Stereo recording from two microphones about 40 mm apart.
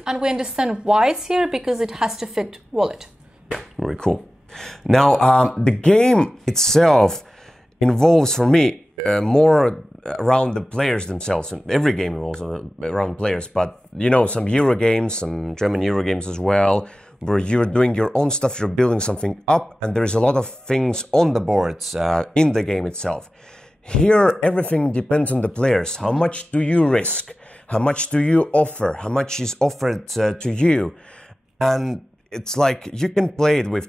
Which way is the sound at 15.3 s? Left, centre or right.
Centre.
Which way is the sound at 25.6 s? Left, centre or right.
Centre.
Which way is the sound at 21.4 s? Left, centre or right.
Centre.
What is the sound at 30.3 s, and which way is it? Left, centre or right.
Speech, left.